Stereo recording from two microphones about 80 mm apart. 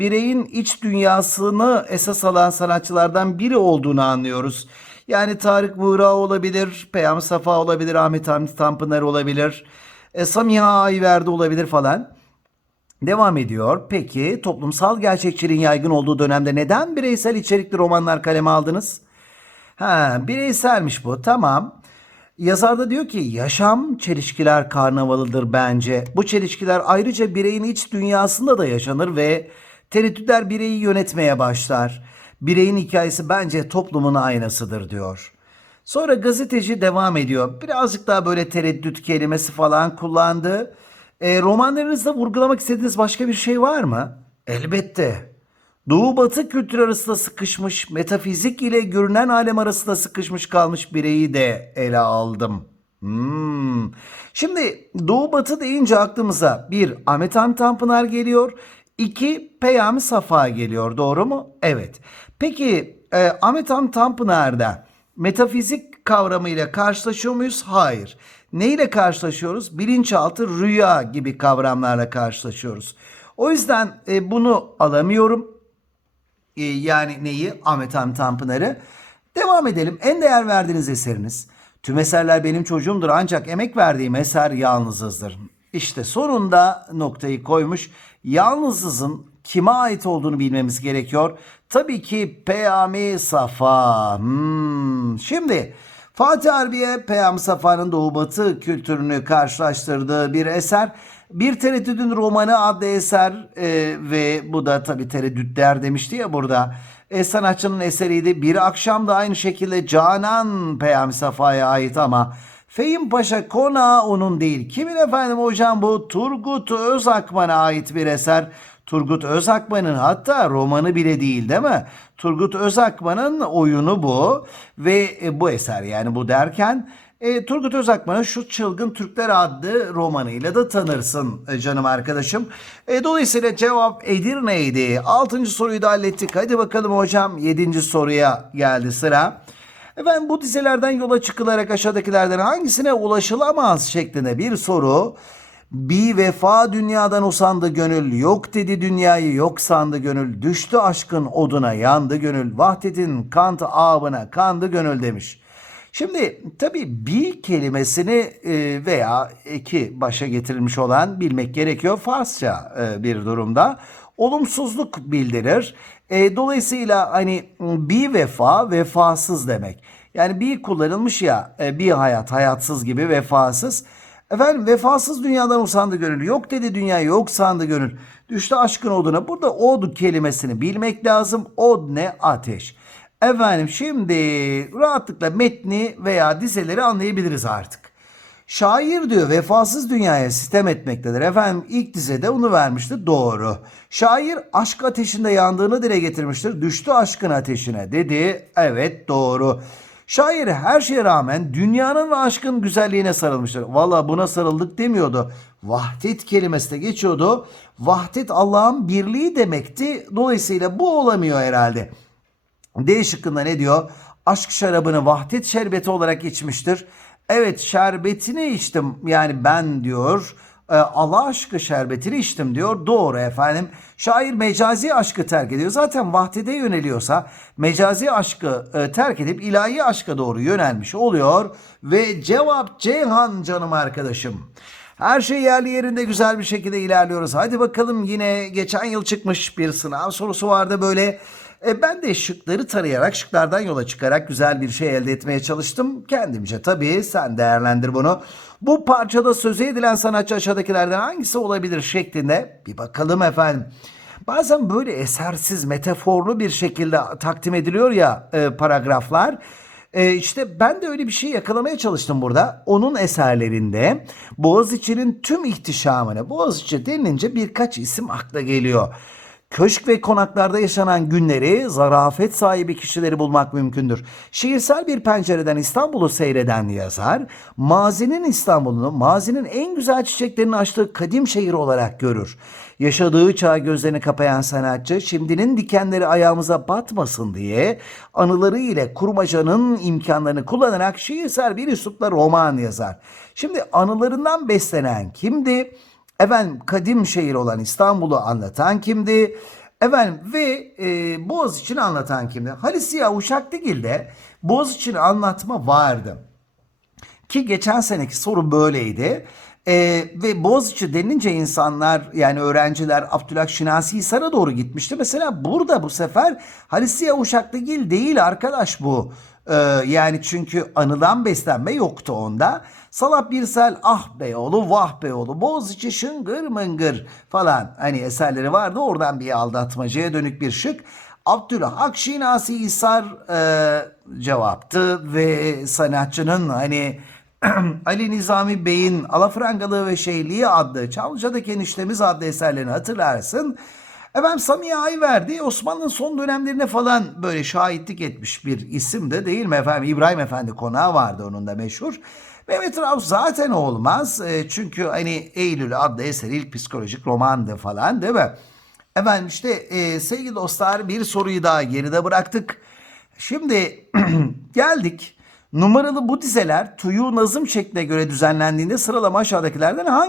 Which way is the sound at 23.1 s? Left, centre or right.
Centre.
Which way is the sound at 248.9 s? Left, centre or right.
Left.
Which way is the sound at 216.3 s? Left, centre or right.
Left.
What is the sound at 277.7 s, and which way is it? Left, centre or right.
Speech, left.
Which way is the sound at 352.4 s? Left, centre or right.
Left.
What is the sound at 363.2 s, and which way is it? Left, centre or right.
Speech, left.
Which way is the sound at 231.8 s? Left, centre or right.
Left.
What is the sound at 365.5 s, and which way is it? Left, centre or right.
Speech, left.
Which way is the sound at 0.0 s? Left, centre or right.
Left.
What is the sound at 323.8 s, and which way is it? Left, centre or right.
A man's voice, left.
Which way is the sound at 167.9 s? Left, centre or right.
Left.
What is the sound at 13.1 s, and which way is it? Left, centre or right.
Speech, left.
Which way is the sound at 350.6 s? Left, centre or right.
Left.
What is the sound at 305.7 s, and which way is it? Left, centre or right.
Speech, left.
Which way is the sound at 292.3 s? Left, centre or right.
Left.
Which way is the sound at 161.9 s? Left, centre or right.
Left.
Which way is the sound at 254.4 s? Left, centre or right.
Left.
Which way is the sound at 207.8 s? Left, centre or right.
Left.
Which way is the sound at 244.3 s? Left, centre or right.
Left.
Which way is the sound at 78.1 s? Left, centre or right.
Left.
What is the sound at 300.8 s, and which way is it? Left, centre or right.
Speech, left.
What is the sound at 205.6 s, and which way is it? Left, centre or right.
Speech, left.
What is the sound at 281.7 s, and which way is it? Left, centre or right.
Speech, left.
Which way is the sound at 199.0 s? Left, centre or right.
Left.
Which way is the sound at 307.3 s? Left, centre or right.
Left.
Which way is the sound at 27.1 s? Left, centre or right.
Left.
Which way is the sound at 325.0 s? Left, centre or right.
Left.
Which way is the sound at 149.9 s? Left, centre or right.
Left.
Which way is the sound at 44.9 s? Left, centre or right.
Left.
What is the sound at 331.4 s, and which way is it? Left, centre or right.
Speech, left.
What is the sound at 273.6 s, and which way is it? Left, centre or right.
Speech, left.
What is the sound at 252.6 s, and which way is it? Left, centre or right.
A man's voice, left.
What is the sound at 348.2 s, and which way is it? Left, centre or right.
A man's voice, left.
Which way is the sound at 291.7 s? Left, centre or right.
Left.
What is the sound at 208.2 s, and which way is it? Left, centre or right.
Speech, left.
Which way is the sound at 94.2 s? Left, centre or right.
Left.